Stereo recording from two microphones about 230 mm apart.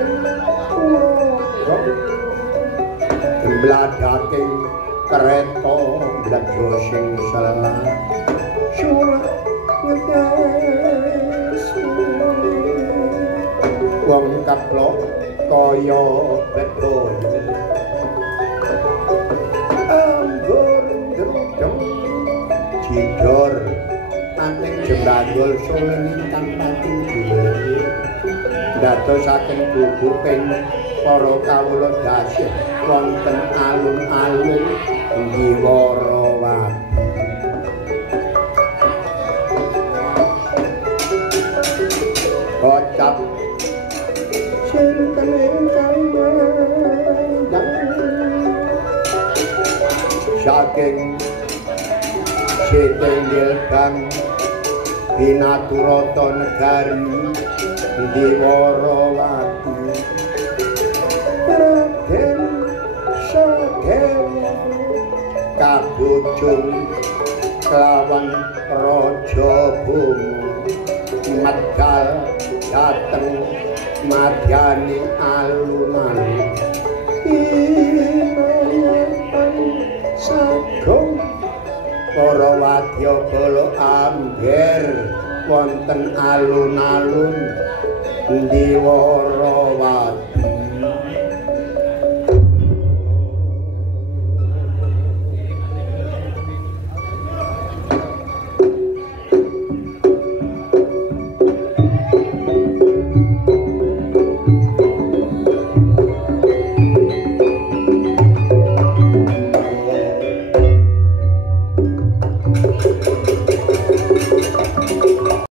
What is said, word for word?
Bladate kereta blajo sing salah surat ngedes wong kaplok kaya beton anggur ndrudeng jidor maning jembanggul suling ingkang pati dhewe dadosaken bubuping para kawula dasih wonten alun-alun Ngiwarawati. Kocap sinten ingkang mandang saking Sitinggil Bang Binaturata Negari Ngiwarawati. Kabujung kelawan Raja Bumi medal dateng madyani alun-alun imayan sagung para wadyabala amber wonten alun-alun Ngiwarawati.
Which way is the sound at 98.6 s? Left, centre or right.
Right.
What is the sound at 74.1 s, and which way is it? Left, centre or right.
Music, right.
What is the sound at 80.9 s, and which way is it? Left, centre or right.
Music, right.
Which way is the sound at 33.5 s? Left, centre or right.
Right.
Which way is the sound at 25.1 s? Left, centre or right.
Right.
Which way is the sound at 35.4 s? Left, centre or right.
Right.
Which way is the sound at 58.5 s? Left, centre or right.
Right.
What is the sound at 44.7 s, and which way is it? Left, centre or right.
Music, right.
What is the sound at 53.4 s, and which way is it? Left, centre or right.
Speech, right.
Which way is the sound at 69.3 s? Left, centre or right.
Right.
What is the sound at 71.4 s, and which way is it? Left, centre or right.
Music, right.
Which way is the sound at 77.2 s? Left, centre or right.
Right.